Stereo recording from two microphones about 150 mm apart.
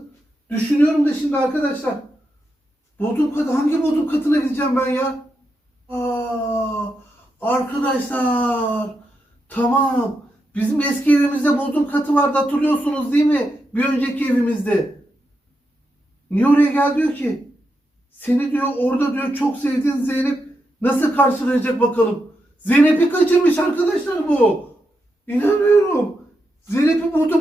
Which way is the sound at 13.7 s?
10° left (ahead or behind).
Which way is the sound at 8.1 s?
10° left (ahead or behind).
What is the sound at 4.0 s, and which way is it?
Speech, 15° left (ahead or behind).